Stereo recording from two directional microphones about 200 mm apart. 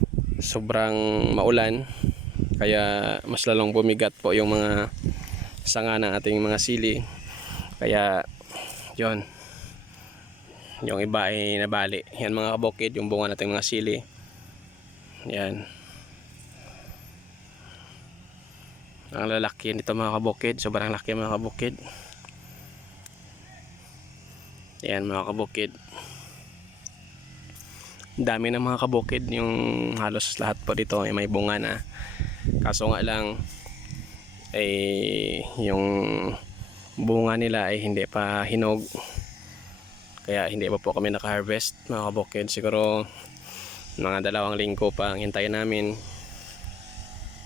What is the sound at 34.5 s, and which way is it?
Speech, centre (ahead or behind).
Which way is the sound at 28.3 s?
Centre (ahead or behind).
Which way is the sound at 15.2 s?
5° right (ahead or behind).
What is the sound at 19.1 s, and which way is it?
Speech, 5° right (ahead or behind).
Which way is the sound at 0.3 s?
15° right (ahead or behind).